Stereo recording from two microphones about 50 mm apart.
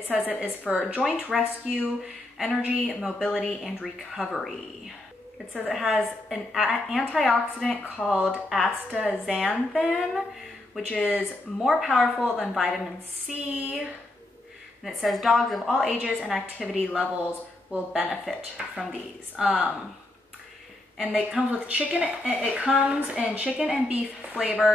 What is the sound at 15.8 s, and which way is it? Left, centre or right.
Speech, right.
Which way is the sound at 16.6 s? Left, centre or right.
Centre.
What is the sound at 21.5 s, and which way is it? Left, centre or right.
Speech, right.